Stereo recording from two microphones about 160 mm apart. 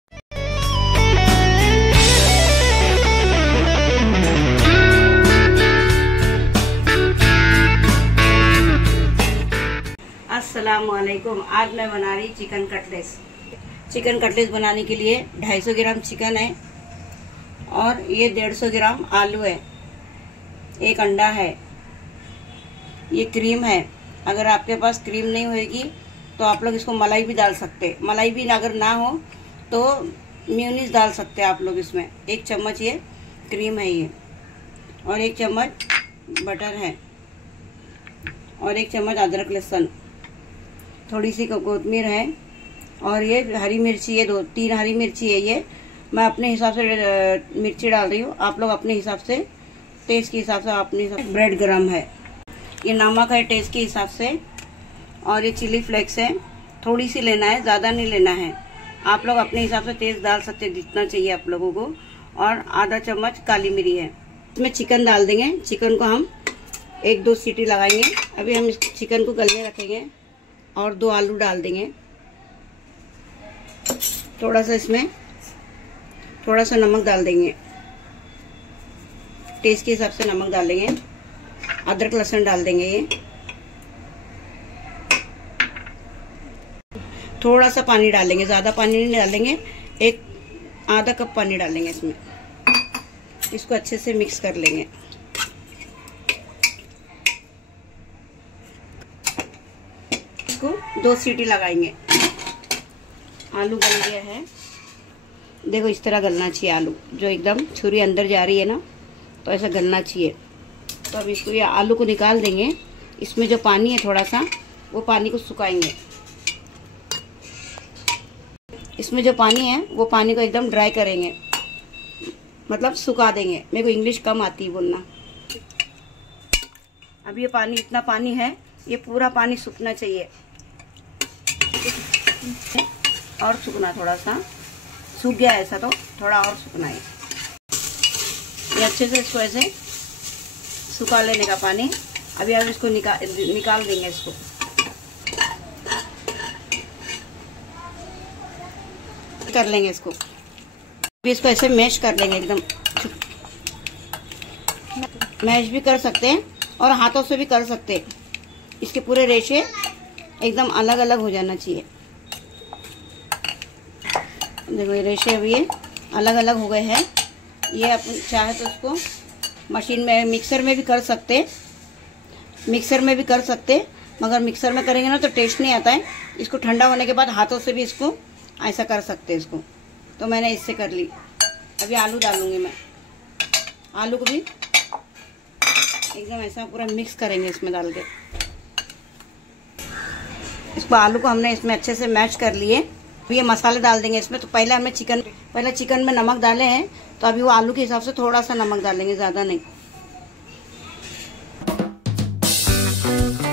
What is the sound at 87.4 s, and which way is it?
A woman's voice, 50° left (ahead or behind).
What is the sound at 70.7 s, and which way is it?
Speech, 40° left (ahead or behind).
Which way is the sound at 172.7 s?
25° left (ahead or behind).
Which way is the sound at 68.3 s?
45° left (ahead or behind).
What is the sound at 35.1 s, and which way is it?
A woman's voice, 40° left (ahead or behind).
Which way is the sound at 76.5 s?
55° left (ahead or behind).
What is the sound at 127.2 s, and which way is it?
A woman's voice, 50° left (ahead or behind).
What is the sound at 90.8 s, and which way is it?
A woman's voice, 50° left (ahead or behind).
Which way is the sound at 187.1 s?
30° left (ahead or behind).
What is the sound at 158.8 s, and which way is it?
A woman's voice, 30° left (ahead or behind).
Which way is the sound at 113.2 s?
30° left (ahead or behind).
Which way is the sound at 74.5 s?
55° left (ahead or behind).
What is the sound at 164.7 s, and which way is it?
A woman's voice, 30° left (ahead or behind).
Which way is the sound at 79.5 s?
55° left (ahead or behind).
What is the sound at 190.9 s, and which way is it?
A woman's voice, 15° left (ahead or behind).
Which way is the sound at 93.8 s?
55° left (ahead or behind).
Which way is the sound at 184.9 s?
35° right (ahead or behind).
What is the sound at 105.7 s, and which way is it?
Speech, 30° left (ahead or behind).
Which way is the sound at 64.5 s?
45° left (ahead or behind).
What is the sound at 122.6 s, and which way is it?
Speech, 30° left (ahead or behind).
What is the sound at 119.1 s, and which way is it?
Speech, 30° left (ahead or behind).